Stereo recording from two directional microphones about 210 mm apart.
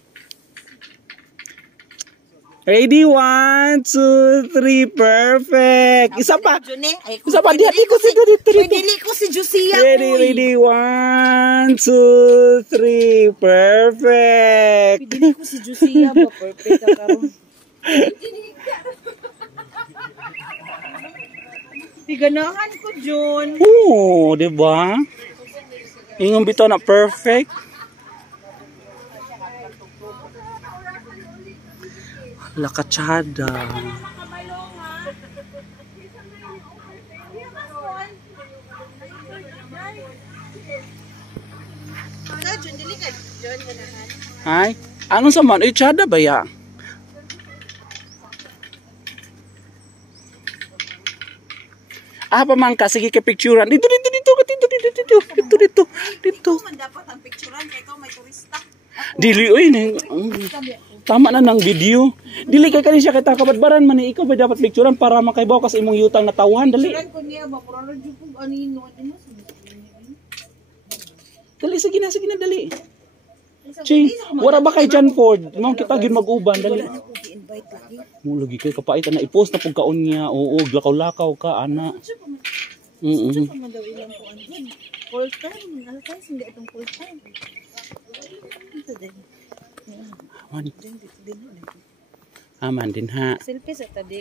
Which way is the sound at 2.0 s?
45° right (ahead or behind).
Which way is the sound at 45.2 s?
30° left (ahead or behind).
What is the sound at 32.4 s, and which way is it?
Speech, 10° left (ahead or behind).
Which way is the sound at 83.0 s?
25° right (ahead or behind).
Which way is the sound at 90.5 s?
30° right (ahead or behind).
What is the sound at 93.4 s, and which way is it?
Speech, 45° right (ahead or behind).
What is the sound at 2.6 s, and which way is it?
Speech, 45° right (ahead or behind).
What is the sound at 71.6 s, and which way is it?
Speech, 25° right (ahead or behind).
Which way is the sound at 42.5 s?
55° left (ahead or behind).